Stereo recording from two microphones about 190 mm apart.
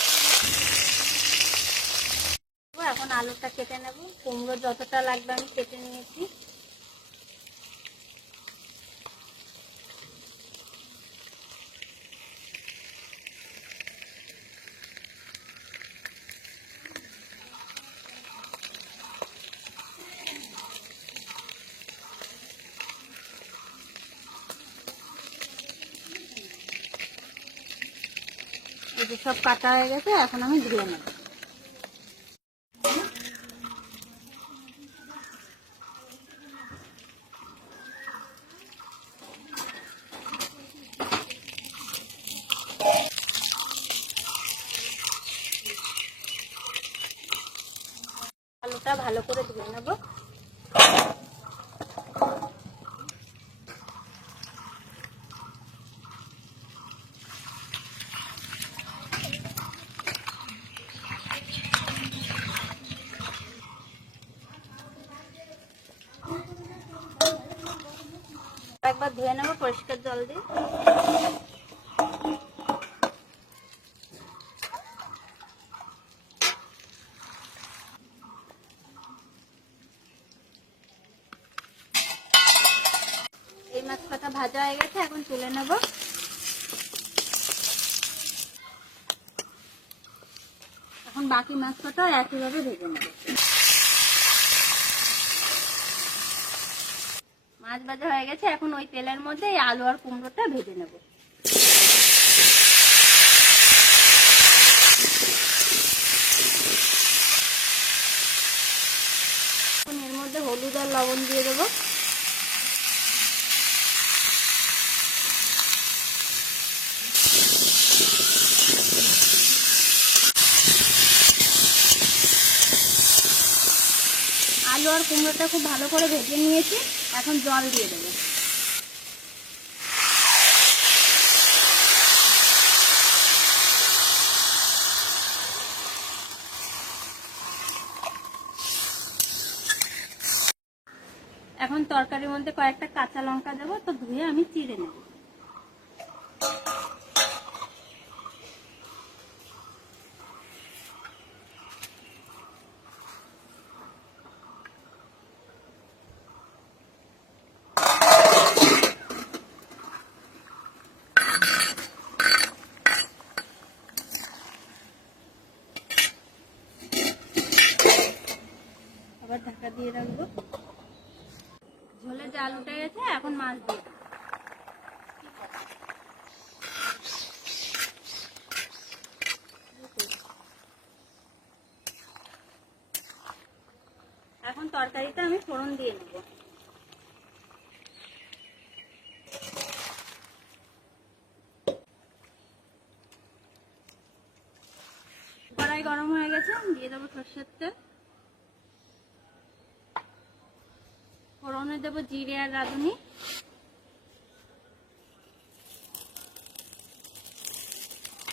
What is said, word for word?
এখন আলুটা কেটে নেব। কুমড়ো যতটা লাগবে আমি কেটে নিয়েছি। এই যে সব কাটা হয়ে গেছে, এখন আমি ধুয়ে নেব। আলুটা ভালো করে ধুয়ে নেব। একবার ধুয়ে নেব পরিষ্কার জল দিয়ে। এই মাছ কটা ভাজা হয়ে গেছে, এখন তুলে নেব। এখন বাকি মাছ কটা একইভাবে ভেজে নেব। মাছ ভাজা হয়ে গেছে, এখন ওই তেলের মধ্যে এই আলু আর কুমড়োটা ভেজে নেব। এখন এর মধ্যে হলুদ আর লবণ দিয়ে দেবো। আলু আর কুমড়োটা খুব ভালো করে ভেজে নিয়েছি, এখন জল দিয়ে দেবো। এখন তরকারির মধ্যে কয়েকটা কাঁচা লঙ্কা দেবো, তো ধুয়ে আমি চিড়ে নেব। ঢাকা দিয়ে রাখবো। ঝোলে যে আলুটা গেছে, এখন মাছ দিয়ে দেবো। এখন তরকারিটা আমি ফোড়ন দিয়ে নেব। কড়াই গরম হয়ে গেছে, দিয়ে দেবো সরষের তেল। ফোড়নে দেবো জিরে আর রাঁধুনি।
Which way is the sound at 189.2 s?
Centre (ahead or behind).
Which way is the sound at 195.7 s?
Centre (ahead or behind).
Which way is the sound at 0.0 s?
Centre (ahead or behind).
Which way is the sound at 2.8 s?
5° left (ahead or behind).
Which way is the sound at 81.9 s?
40° left (ahead or behind).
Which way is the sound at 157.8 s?
10° left (ahead or behind).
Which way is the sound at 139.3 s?
20° left (ahead or behind).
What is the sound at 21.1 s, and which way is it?
Frying, 55° right (ahead or behind).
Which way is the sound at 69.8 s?
Centre (ahead or behind).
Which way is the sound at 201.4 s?
5° left (ahead or behind).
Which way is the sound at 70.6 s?
10° left (ahead or behind).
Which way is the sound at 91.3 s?
15° left (ahead or behind).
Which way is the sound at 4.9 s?
Centre (ahead or behind).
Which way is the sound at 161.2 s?
5° left (ahead or behind).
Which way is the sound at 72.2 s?
10° left (ahead or behind).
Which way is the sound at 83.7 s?
5° left (ahead or behind).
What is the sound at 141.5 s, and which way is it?
A woman's voice, centre (ahead or behind).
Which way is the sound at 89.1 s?
15° left (ahead or behind).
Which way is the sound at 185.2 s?
10° left (ahead or behind).